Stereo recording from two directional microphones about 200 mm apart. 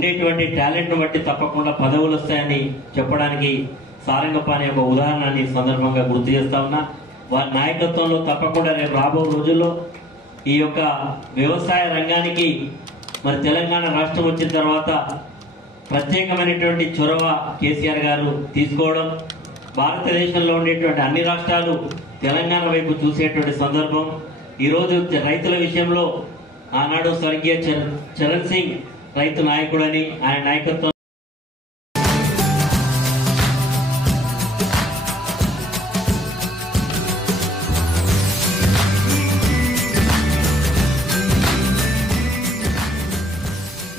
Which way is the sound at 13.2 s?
50° left (ahead or behind).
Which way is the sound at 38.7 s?
Centre (ahead or behind).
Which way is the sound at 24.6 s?
50° left (ahead or behind).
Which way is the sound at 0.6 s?
50° left (ahead or behind).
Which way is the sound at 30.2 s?
50° left (ahead or behind).